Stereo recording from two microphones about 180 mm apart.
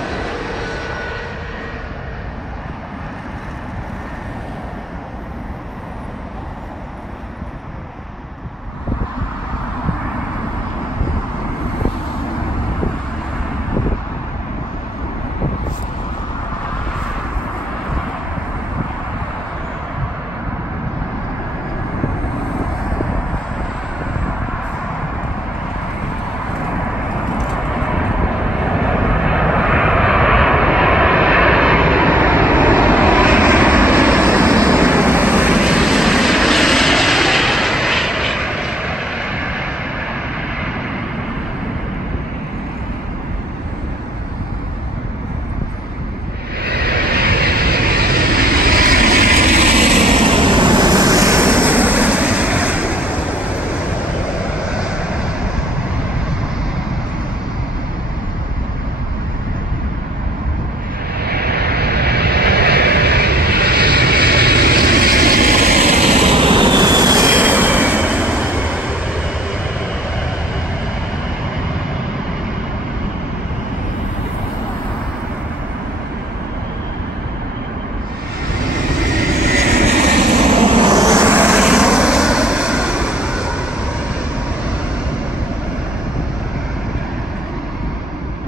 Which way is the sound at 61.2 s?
60° right (ahead or behind).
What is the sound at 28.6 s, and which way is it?
Vehicle, 5° right (ahead or behind).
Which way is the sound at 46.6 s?
60° right (ahead or behind).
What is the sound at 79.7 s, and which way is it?
Vehicle, 40° right (ahead or behind).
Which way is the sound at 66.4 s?
25° right (ahead or behind).